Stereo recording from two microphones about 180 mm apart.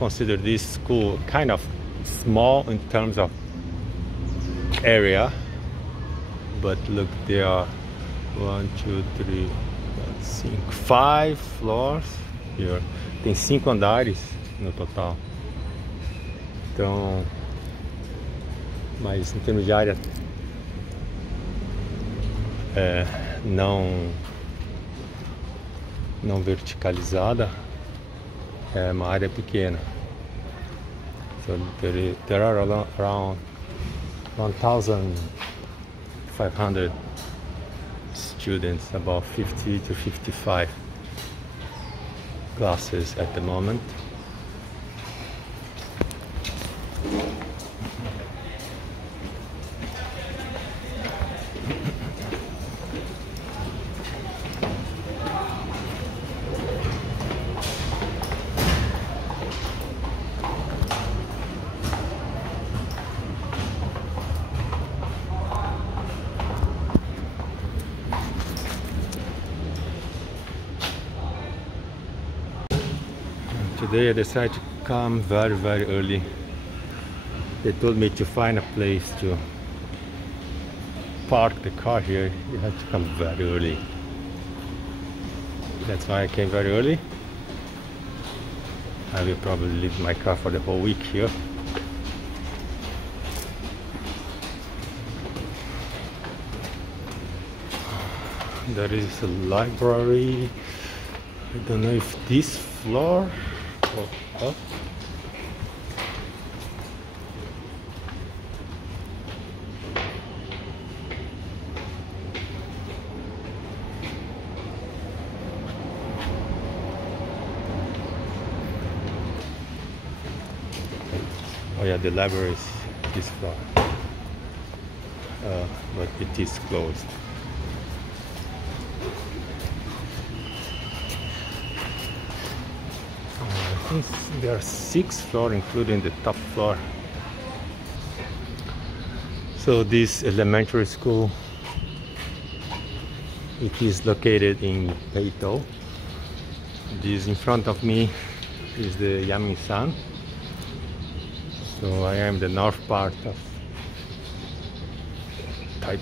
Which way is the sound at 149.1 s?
20° left (ahead or behind).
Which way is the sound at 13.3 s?
10° left (ahead or behind).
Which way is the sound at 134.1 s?
5° right (ahead or behind).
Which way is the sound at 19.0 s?
20° left (ahead or behind).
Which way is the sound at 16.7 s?
20° left (ahead or behind).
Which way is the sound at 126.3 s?
5° left (ahead or behind).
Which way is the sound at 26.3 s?
Centre (ahead or behind).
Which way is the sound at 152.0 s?
10° right (ahead or behind).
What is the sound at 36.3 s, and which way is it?
Speech, 10° left (ahead or behind).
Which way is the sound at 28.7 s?
10° left (ahead or behind).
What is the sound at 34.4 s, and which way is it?
Speech, 20° left (ahead or behind).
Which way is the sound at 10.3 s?
5° left (ahead or behind).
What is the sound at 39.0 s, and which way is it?
Speech, 10° left (ahead or behind).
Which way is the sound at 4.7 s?
10° left (ahead or behind).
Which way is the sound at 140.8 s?
20° left (ahead or behind).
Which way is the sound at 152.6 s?
5° left (ahead or behind).